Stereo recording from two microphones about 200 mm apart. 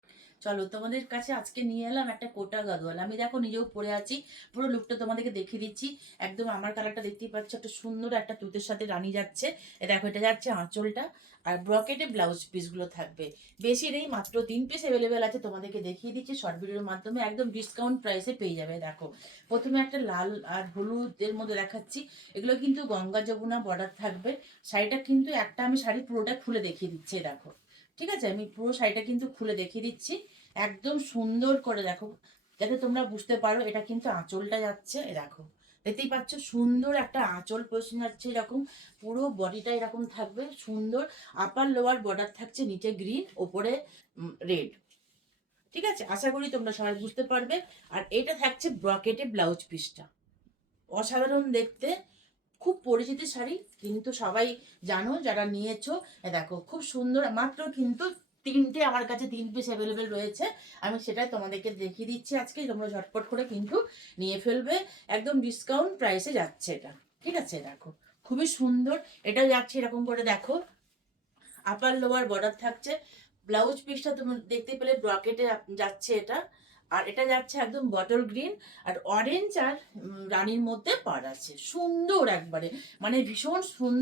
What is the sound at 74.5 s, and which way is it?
Speech, 65° right (ahead or behind).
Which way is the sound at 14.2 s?
30° right (ahead or behind).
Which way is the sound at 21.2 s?
20° right (ahead or behind).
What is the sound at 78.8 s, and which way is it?
Speech, 35° right (ahead or behind).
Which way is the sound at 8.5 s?
35° right (ahead or behind).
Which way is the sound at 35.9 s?
45° right (ahead or behind).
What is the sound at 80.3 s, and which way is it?
Speech, 25° right (ahead or behind).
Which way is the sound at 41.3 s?
25° right (ahead or behind).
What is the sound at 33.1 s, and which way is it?
Speech, 25° right (ahead or behind).